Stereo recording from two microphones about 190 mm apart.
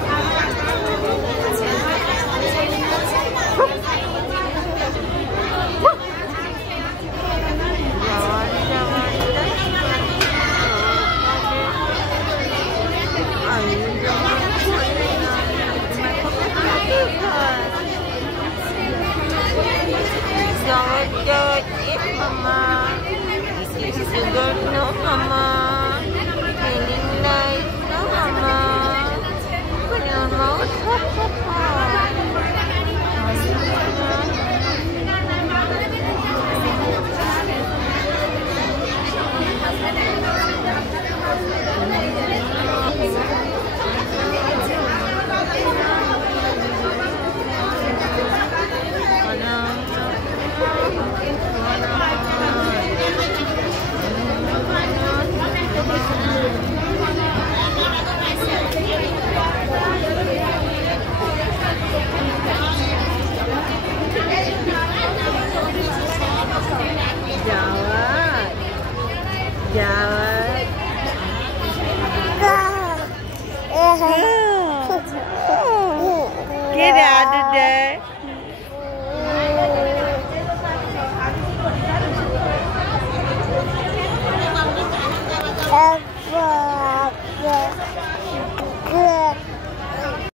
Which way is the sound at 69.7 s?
15° right (ahead or behind).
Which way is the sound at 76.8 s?
45° right (ahead or behind).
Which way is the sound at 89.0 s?
20° left (ahead or behind).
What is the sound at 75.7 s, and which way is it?
Babbling, 25° right (ahead or behind).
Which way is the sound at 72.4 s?
5° right (ahead or behind).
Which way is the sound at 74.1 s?
45° right (ahead or behind).